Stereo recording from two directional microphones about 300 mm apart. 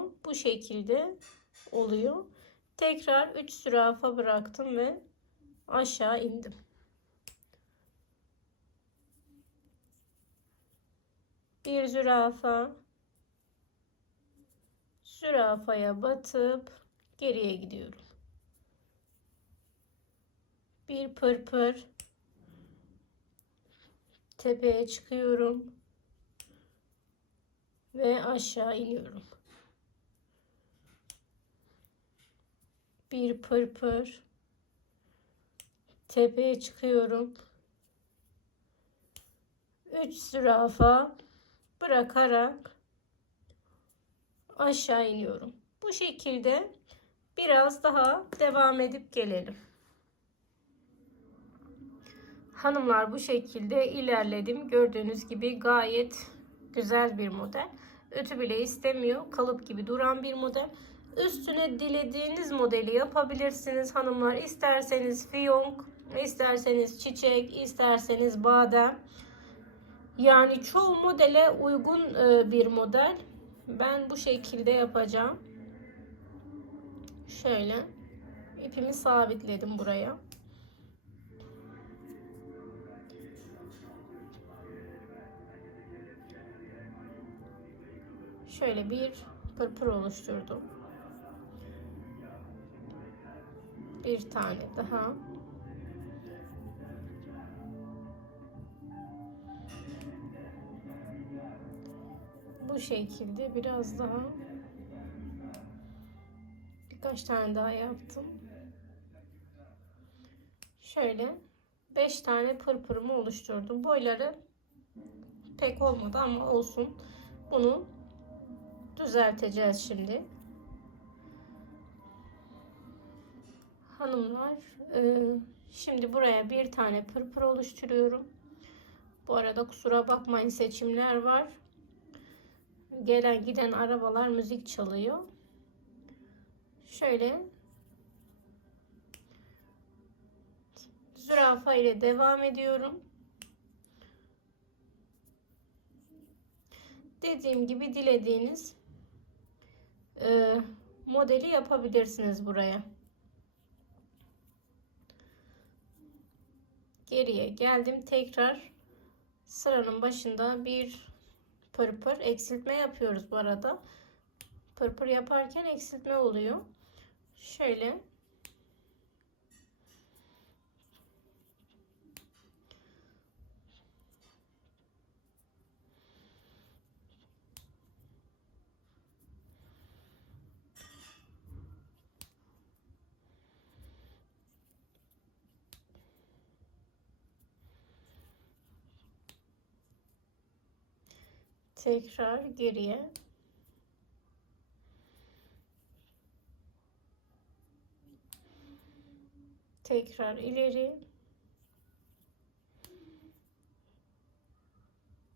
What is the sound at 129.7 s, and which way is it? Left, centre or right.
A woman's voice, right.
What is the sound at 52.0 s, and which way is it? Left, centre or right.
A woman's voice, centre.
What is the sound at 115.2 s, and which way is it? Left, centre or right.
A woman's voice, centre.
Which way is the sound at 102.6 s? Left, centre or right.
Right.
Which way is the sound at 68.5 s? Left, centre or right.
Centre.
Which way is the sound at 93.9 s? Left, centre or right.
Centre.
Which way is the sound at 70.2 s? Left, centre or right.
Right.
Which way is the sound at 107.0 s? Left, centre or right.
Centre.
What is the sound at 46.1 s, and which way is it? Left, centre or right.
A woman's voice, centre.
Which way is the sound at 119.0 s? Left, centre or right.
Centre.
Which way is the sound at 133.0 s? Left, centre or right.
Centre.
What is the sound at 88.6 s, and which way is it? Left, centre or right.
A woman's voice, centre.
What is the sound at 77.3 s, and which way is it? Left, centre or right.
A woman's voice, centre.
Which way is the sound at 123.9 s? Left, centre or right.
Centre.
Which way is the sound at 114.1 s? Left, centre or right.
Centre.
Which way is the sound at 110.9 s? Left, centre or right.
Centre.